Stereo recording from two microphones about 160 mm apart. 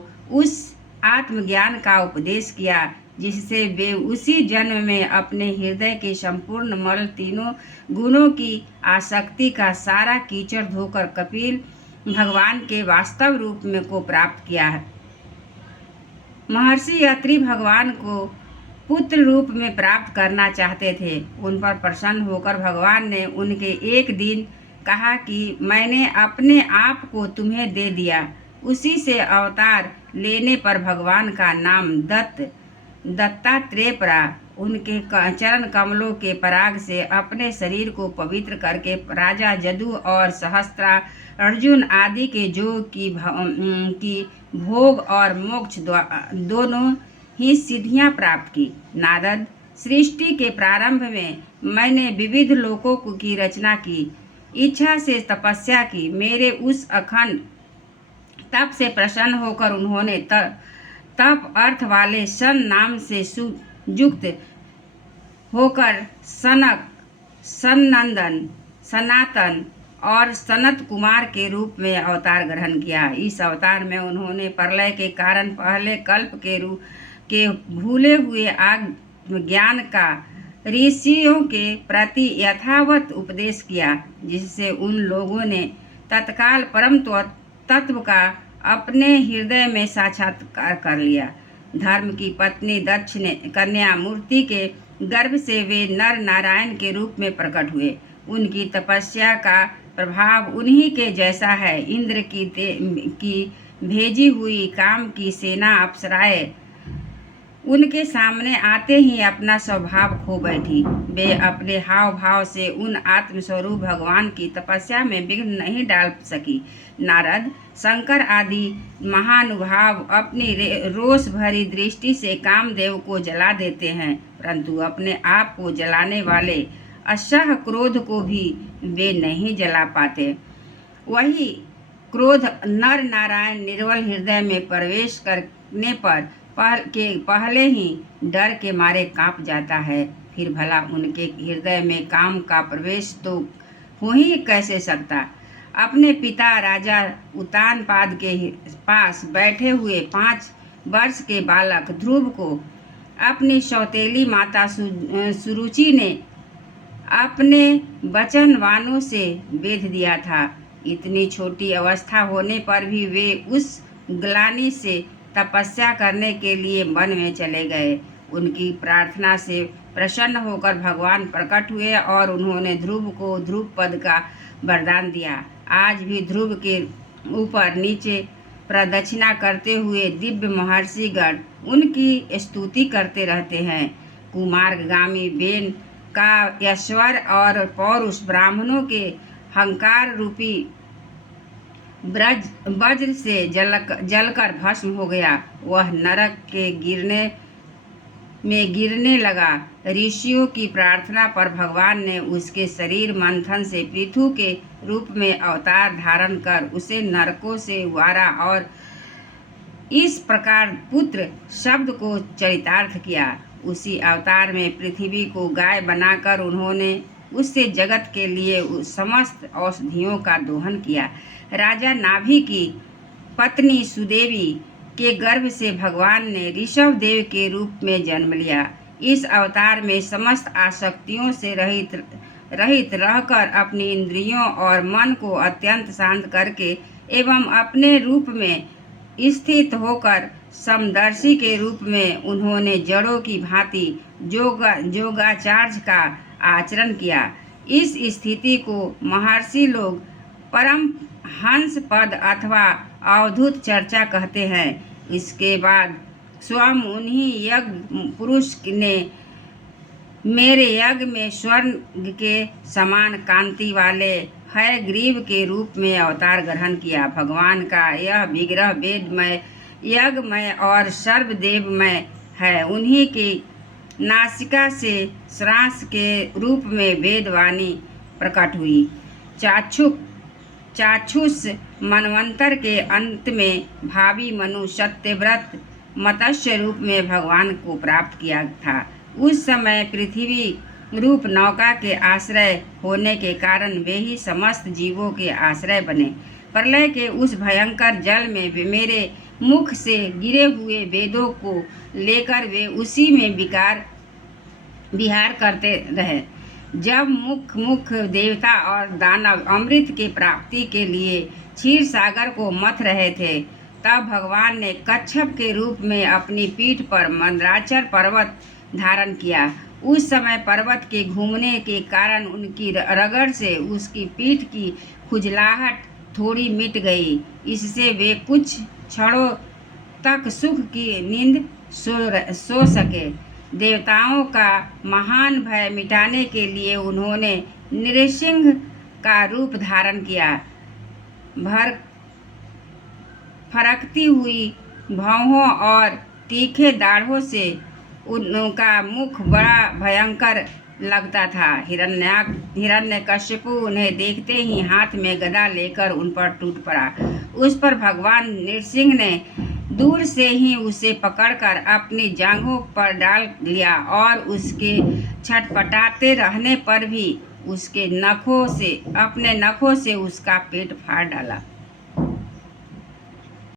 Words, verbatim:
उस आत्मज्ञान का उपदेश किया जिससे वे उसी जन्म में अपने हृदय के संपूर्ण मल तीनों गुणों की आसक्ति का सारा कीचड़ धोकर कपिल भगवान के वास्तव रूप में को प्राप्त किया है। महर्षि अत्रि भगवान को पुत्र रूप में प्राप्त करना चाहते थे। उन पर प्रसन्न होकर भगवान ने उनके एक दिन कहा कि मैंने अपने आप को तुम्हें दे दिया। उसी से अवतार लेने पर भगवान का नाम दत्त दत्तात्रेय पड़ा। उनके चरण कमलों के पराग से अपने शरीर को पवित्र करके राजा जदु और सहस्त्रा अर्जुन आदि के जो की की भोग और मोक्ष दोनों ही सिद्धियां प्राप्त की। नारद, सृष्टि के प्रारंभ में मैंने विविध लोकों की रचना की, इच्छा से तपस्या की। मेरे उस अखंड तप से प्रसन्न होकर उन्होंने तप अर्थ वाले सन नाम से युक्त होकर सनक, सनंदन, सनातन और सनत कुमार के रूप में अवतार ग्रहण किया। इस अवतार में उन्होंने प्रलय के कारण पहले कल्प के रूप के भूले हुए आत्मज्ञान का ऋषियों के प्रति यथावत उपदेश किया, जिससे उन लोगों ने तत्काल परम तत्व का अपने हृदय में साक्षात्कार कर लिया। धर्म की पत्नी दक्ष ने कन्या मूर्ति के गर्भ से वे नर नारायण के रूप में प्रकट हुए। उनकी तपस्या का प्रभाव उन्हीं के जैसा है। इंद्र की की भेजी हुई काम की सेना अप्सराएं उनके सामने आते ही अपना स्वभाव खो बैठी। वे अपने हाव भाव से उन आत्मस्वरूप भगवान की तपस्या में विघ्न नहीं डाल सकी। नारद, शंकर आदि महानुभाव अपनी रोष भरी दृष्टि से कामदेव को जला देते हैं, परंतु अपने आप को जलाने वाले असह क्रोध को भी वे नहीं जला पाते। वही क्रोध नर नारायण निर्मल हृदय में प्रवेश करने पर पहल के पहले ही डर के मारे कांप जाता है, फिर भला उनके हृदय में काम का प्रवेश तो हो ही कैसे सकता। अपने पिता राजा उत्तानपाद के पास बैठे हुए पाँच वर्ष के बालक ध्रुव को अपनी सौतेली माता सुरुचि ने अपने वचनवाणों से बेध दिया था। इतनी छोटी अवस्था होने पर भी वे उस ग्लानि से तपस्या करने के लिए वन में चले गए। उनकी प्रार्थना से प्रसन्न होकर भगवान प्रकट हुए और उन्होंने ध्रुव को ध्रुव पद का वरदान दिया। आज भी ध्रुव के ऊपर नीचे प्रदक्षिणा करते हुए दिव्य महर्षिगण उनकी स्तुति करते रहते हैं। कुमारगामी बेन का यश्वर और पौरुष ब्राह्मणों के हंकार रूपी ब्रज वज्र से जलक जलकर भस्म हो गया। वह नरक के गिरने में गिरने लगा। ऋषियों की प्रार्थना पर भगवान ने उसके शरीर मंथन से पृथु के रूप में अवतार धारण कर उसे नरकों से उबारा और इस प्रकार पुत्र शब्द को चरितार्थ किया। उसी अवतार में पृथ्वी को गाय बनाकर उन्होंने उससे जगत के लिए समस्त औषधियों का दोहन किया। राजा नाभि की पत्नी सुदेवी के गर्भ से भगवान ने ऋषभ देव के रूप में जन्म लिया। इस अवतार में समस्त आसक्तियों से रहित रहित रहकर अपनी इंद्रियों और मन को अत्यंत शांत करके एवं अपने रूप में स्थित होकर समदर्शी के रूप में उन्होंने जड़ों की भांति जोगा योगाचार्य का आचरण किया। इस स्थिति को महर्षि लोग परम हंस पद अथवा अवधूत चर्चा कहते हैं। इसके बाद स्वयं उन्हीं यज्ञ पुरुष ने मेरे यज्ञ में स्वर्ण के समान कांति वाले हयग्रीव के रूप में अवतार ग्रहण किया। भगवान का यह विग्रह वेदमय, यज्ञमय और सर्वदेवमय है। उन्हीं की नासिका से श्रास के रूप में वेदवाणी प्रकट हुई। चाक्षुष चाक्षुष मनवंतर के अंत में भावी मनु सत्यव्रत मत्स्य रूप में भगवान को प्राप्त किया था। उस समय पृथ्वी रूप नौका के आश्रय होने के कारण वे ही समस्त जीवों के आश्रय बने। प्रलय के उस भयंकर जल में वे मेरे मुख से गिरे हुए वेदों को लेकर वे उसी में विकार विहार करते रहे। जब मुख मुख देवता और दानव अमृत के प्राप्ति के लिए क्षीर सागर को मथ रहे थे, तब भगवान ने कच्छप के रूप में अपनी पीठ पर मंदराचल पर्वत धारण किया। उस समय पर्वत के घूमने के कारण उनकी रगड़ से उसकी पीठ की खुजलाहट थोड़ी मिट गई। इससे वे कुछ क्षणों तक सुख की नींद सो सो सके। देवताओं का महान भय मिटाने के लिए उन्होंने नृसिंह का रूप धारण किया। भर फरकती हुई भौहों और तीखे दाढ़ों से उनका मुख बड़ा भयंकर लगता था। हिरण्या हिरण्यकश्यपु उन्हें देखते ही हाथ में गदा लेकर उन पर टूट पड़ा। उस पर भगवान नृसिंह ने दूर से ही उसे पकड़कर अपनी जांघों पर डाल लिया और उसके छटपटाते रहने पर भी उसके नखों से अपने नखों से उसका पेट फाड़ डाला।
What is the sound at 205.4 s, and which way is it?
Speech, 50° left (ahead or behind).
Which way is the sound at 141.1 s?
20° left (ahead or behind).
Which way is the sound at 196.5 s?
15° left (ahead or behind).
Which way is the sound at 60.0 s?
15° left (ahead or behind).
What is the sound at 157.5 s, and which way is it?
A woman's voice, 20° left (ahead or behind).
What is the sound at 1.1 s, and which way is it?
Speech, 15° left (ahead or behind).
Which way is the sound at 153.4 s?
20° left (ahead or behind).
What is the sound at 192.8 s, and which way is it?
A woman's voice, 20° left (ahead or behind).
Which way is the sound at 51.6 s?
15° left (ahead or behind).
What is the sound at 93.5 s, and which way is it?
Speech, 15° left (ahead or behind).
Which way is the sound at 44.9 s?
50° left (ahead or behind).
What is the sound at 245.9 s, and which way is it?
A woman's voice, 50° left (ahead or behind).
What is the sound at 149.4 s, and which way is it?
A woman's voice, 20° left (ahead or behind).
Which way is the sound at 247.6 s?
15° left (ahead or behind).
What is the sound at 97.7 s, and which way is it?
Speech, 15° left (ahead or behind).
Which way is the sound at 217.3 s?
20° left (ahead or behind).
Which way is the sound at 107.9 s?
15° left (ahead or behind).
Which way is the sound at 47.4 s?
15° left (ahead or behind).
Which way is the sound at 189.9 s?
20° left (ahead or behind).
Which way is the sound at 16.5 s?
15° left (ahead or behind).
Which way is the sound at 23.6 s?
15° left (ahead or behind).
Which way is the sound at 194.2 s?
50° left (ahead or behind).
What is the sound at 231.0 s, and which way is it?
Speech, 20° left (ahead or behind).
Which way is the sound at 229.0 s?
15° left (ahead or behind).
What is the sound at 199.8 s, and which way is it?
A woman's voice, 20° left (ahead or behind).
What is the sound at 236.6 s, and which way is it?
Speech, 15° left (ahead or behind).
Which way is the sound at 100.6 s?
15° left (ahead or behind).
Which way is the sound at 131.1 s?
20° left (ahead or behind).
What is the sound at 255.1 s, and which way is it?
Speech, 15° left (ahead or behind).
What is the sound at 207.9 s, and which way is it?
Speech, 50° left (ahead or behind).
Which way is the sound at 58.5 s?
15° left (ahead or behind).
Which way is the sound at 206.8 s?
20° left (ahead or behind).